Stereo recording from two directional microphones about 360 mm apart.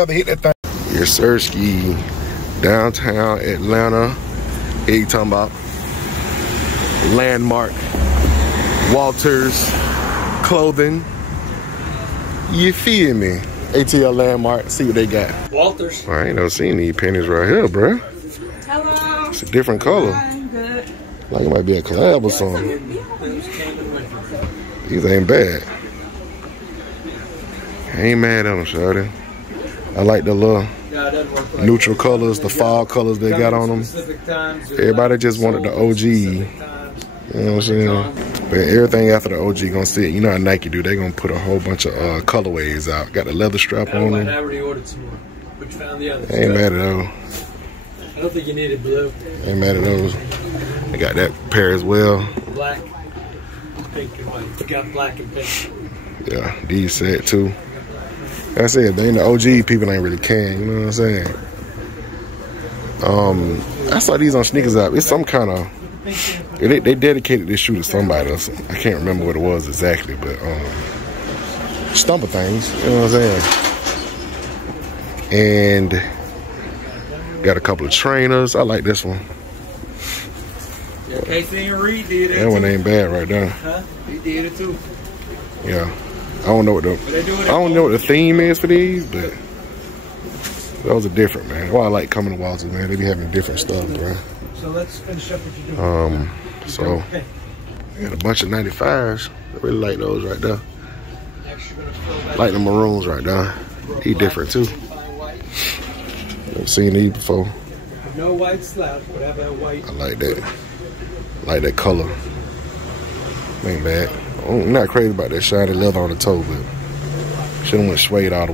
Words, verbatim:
Hit that thing. Yes, sir, ski. Downtown Atlanta. Here you talking about? Landmark. Walters Clothing. You feel me? A T L Landmark. See what they got. Walters. I ain't never seen these pennies right here, bro. Hello. It's a different color. I'm good. Like it might be a collab or something. These ain't bad. I ain't mad at them, shawty. I like the little neutral colors, the fall colors they got on them. Everybody just wanted the O G. You know what I'm saying? But everything after the O G gonna sit. You know how Nike do? They gonna put a whole bunch of uh, colorways out. Got the leather strap on them. I already ordered some more, but you found the others. Ain't mad at those. I don't think you needed blue. Ain't mad at those. I got that pair as well. Black, pink, and white. You got black and pink. Yeah, these set too. That's it. They ain't the O G people ain't really can. You know what I'm saying? Um, I saw these on Sneakers App. It's some kind of. They, they dedicated this shoe to somebody else. I can't remember what it was exactly, but um, Stumper Things. You know what I'm saying? And got a couple of trainers. I like this one. Yeah, Casey and Reed did it. That one ain't bad right there. Huh? He did it too. Yeah. I don't know what the I don't know what the theme is for these, but those are different, man. Well, I like coming to Walters, man. They be having different stuff, bro. So let's finish up what you're doing. Um, so I got a bunch of ninety-fives. I really like those right there. Like the maroons right there. They different too. Never seen these before. No white slabs, but have that white. I like that. I like that color. Ain't bad. I'm not crazy about that shiny leather on the toe, but should've went suede all the way.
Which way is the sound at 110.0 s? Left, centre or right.
Centre.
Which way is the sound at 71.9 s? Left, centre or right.
Centre.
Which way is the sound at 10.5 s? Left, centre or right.
Centre.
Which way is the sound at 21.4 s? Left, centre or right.
Centre.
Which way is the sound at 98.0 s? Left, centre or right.
Centre.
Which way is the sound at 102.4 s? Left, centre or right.
Centre.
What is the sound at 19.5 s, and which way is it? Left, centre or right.
Speech, centre.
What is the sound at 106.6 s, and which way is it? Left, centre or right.
Speech, centre.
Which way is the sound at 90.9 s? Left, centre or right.
Centre.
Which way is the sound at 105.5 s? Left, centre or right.
Centre.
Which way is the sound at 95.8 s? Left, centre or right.
Centre.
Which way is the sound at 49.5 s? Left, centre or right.
Centre.